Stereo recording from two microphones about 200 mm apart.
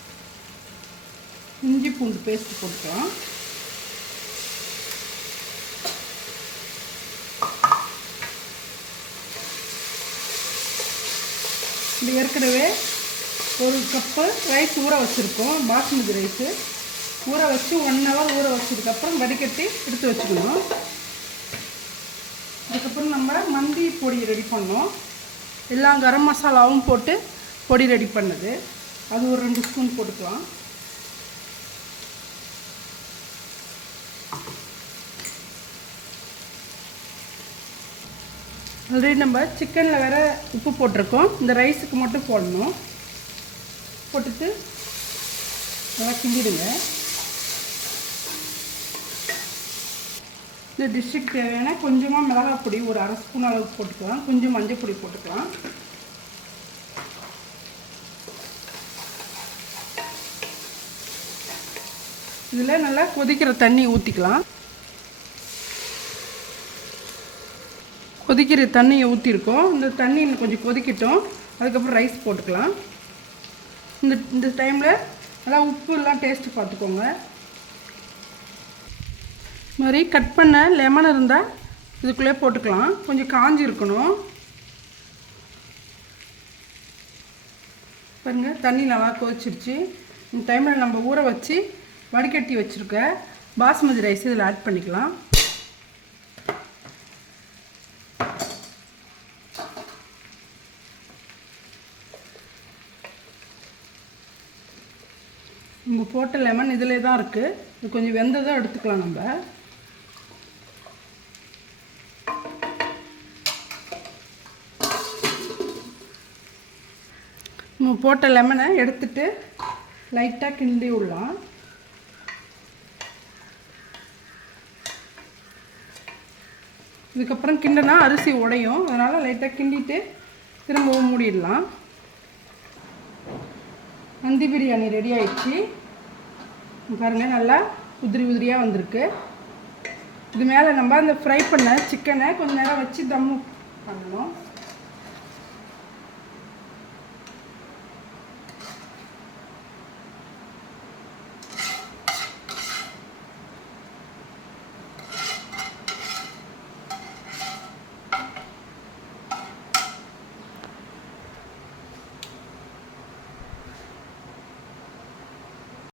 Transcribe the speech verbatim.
இஞ்சி பூண்டு பேஸ்ட் போட்டுக்கலாம். இது ஏற்கனவே ஒரு கப்பு ரைஸ் ஊற வச்சுருக்கோம். பாஸ்மதி ரைஸு ஊற வச்சு ஒன் ஹவர் ஊற வச்சதுக்கப்புறம் வடிகட்டி எடுத்து வச்சுக்கணும். அதுக்கப்புறம் நம்ம மந்தி பொடி ரெடி பண்ணோம். எல்லாம் கரம் மசாலாவும் போட்டு பொடி ரெடி பண்ணது. அது ஒரு ரெண்டு ஸ்பூன் போட்டுக்கலாம். ஆல்ரெடி நம்ம சிக்கனில் வேறு உப்பு போட்டிருக்கோம். இந்த ரைஸுக்கு மட்டும் போடணும். போட்டுட்டு நல்லா கிண்டிடுங்க. இந்த டிஷ்ஷுக்கு தேவையான கொஞ்சமாக மிளகாய் பொடி ஒரு அரை ஸ்பூன் அளவுக்கு போட்டுக்கலாம். கொஞ்சம் மஞ்சள் பொடி போட்டுக்கலாம். இதில் நல்லா கொதிக்கிற தண்ணி ஊற்றிக்கலாம். கொதிக்கிற தண்ணியை ஊற்றிருக்கோம். இந்த தண்ணி கொஞ்சம் கொதிக்கட்டும். அதுக்கப்புறம் ரைஸ் போட்டுக்கலாம். இந்த இந்த டைமில் நல்லா உப்பு எல்லாம் டேஸ்ட்டு பார்த்துக்கோங்க. இது மாதிரி கட் பண்ண லெமன் இருந்தால் இதுக்குள்ளே போட்டுக்கலாம். கொஞ்சம் காஞ்சி இருக்கணும். பாருங்கள், தண்ணி நல்லா கொதிச்சிருச்சு. இந்த டைமில் நம்ம ஊற வச்சு வடிகட்டி வச்சுருக்க பாஸ்மதி ரைஸ் இதில் ஆட் பண்ணிக்கலாம். நம்ம போட்ட லெமன் இதிலே தான் இருக்குது. இது கொஞ்சம் வெந்ததாக எடுத்துக்கலாம். நம்ம நம்ம போட்ட லெமனை எடுத்துட்டு லைட்டாக கிண்டி விடலாம். இதுக்கப்புறம் கிண்டினா அரிசி உடையும். அதனால் லைட்டாக கிண்டிட்டு திரும்பவும் மூடிடலாம். மந்தி பிரியாணி ரெடி ஆயிடுச்சு. பாருங்கள், நல்லா உதிரி உதிரியாக வந்திருக்கு. இது மேலே நம்ம அந்த ஃப்ரை பண்ண சிக்கனை கொஞ்சம் நேரம் வச்சு தம் பண்ணணும்.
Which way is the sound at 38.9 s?
60° right (ahead or behind).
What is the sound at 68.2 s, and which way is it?
Speech, 60° right (ahead or behind).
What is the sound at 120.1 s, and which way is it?
Speech, 45° right (ahead or behind).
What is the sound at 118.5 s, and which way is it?
A woman's voice, 65° right (ahead or behind).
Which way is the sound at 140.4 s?
50° right (ahead or behind).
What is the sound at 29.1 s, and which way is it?
Stir, 45° right (ahead or behind).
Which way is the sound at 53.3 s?
50° right (ahead or behind).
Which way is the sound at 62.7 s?
55° right (ahead or behind).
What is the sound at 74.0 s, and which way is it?
Speech, 65° right (ahead or behind).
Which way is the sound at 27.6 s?
65° right (ahead or behind).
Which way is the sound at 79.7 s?
55° right (ahead or behind).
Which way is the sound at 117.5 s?
55° right (ahead or behind).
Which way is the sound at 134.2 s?
45° right (ahead or behind).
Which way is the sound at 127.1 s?
55° right (ahead or behind).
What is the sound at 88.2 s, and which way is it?
Speech, 60° right (ahead or behind).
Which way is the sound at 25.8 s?
65° right (ahead or behind).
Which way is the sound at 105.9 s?
55° right (ahead or behind).